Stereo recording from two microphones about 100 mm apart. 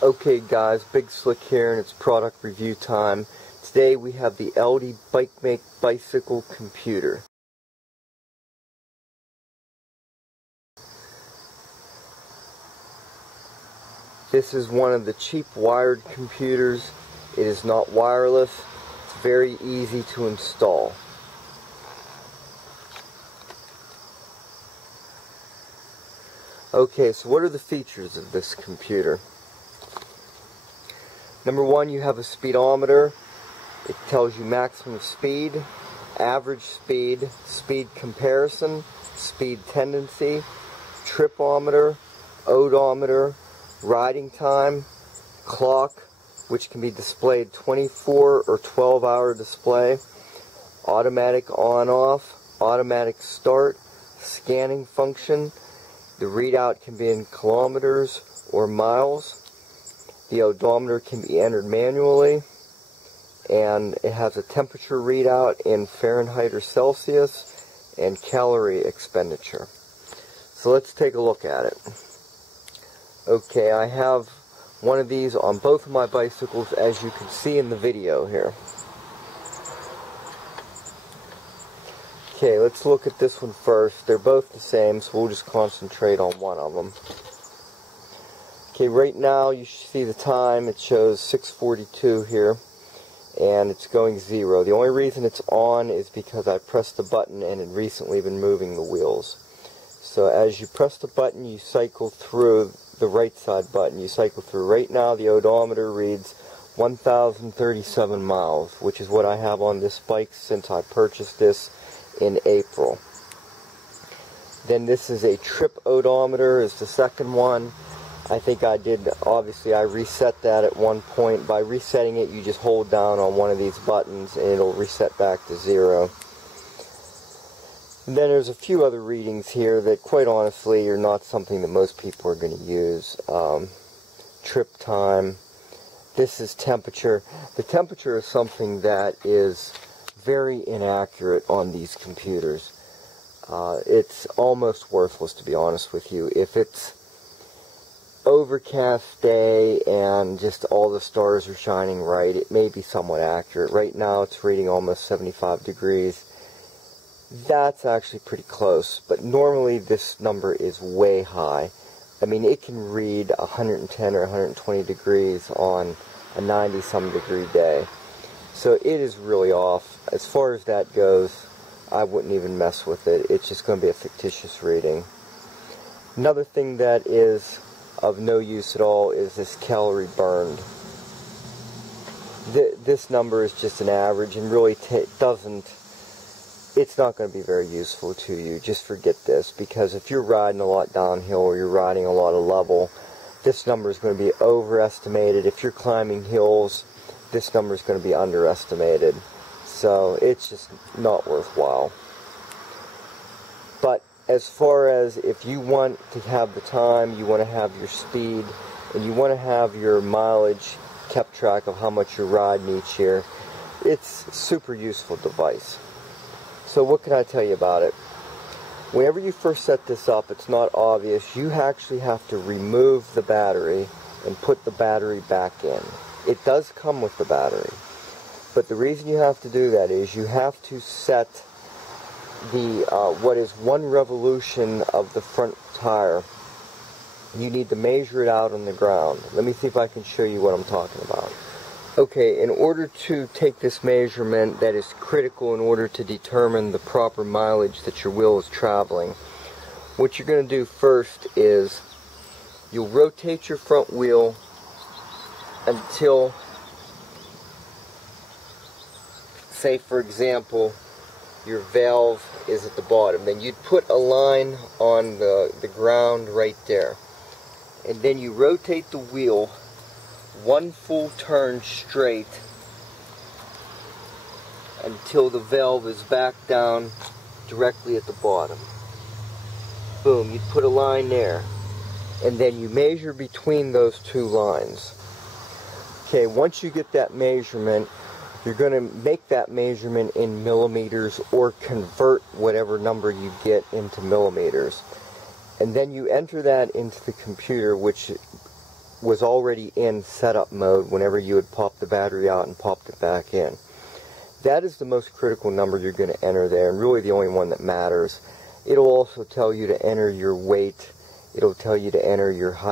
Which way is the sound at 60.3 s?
25° right (ahead or behind).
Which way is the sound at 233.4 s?
30° right (ahead or behind).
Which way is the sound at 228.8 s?
40° right (ahead or behind).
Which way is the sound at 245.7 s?
10° right (ahead or behind).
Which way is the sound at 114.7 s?
35° right (ahead or behind).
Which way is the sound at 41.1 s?
25° right (ahead or behind).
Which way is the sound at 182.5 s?
40° right (ahead or behind).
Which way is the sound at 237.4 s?
30° right (ahead or behind).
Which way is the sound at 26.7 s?
30° right (ahead or behind).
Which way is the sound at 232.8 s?
20° right (ahead or behind).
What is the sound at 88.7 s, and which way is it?
Speech, 30° right (ahead or behind).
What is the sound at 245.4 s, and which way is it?
Speech, 10° right (ahead or behind).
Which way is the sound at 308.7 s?
25° right (ahead or behind).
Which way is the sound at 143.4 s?
25° right (ahead or behind).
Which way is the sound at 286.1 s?
30° right (ahead or behind).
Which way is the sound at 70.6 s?
30° right (ahead or behind).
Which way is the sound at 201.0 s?
30° right (ahead or behind).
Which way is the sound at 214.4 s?
35° right (ahead or behind).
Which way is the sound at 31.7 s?
25° right (ahead or behind).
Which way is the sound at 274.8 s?
15° right (ahead or behind).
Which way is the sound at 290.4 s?
35° right (ahead or behind).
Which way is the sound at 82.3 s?
25° right (ahead or behind).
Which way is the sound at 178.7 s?
35° right (ahead or behind).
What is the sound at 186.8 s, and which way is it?
Speech, 30° right (ahead or behind).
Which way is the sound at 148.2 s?
35° right (ahead or behind).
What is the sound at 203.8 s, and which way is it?
Speech, 35° right (ahead or behind).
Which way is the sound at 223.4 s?
35° right (ahead or behind).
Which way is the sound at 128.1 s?
35° right (ahead or behind).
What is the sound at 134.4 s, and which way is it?
Speech, 35° right (ahead or behind).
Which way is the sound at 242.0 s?
10° right (ahead or behind).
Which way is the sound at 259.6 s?
Centre (ahead or behind).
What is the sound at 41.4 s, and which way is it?
Speech, 20° right (ahead or behind).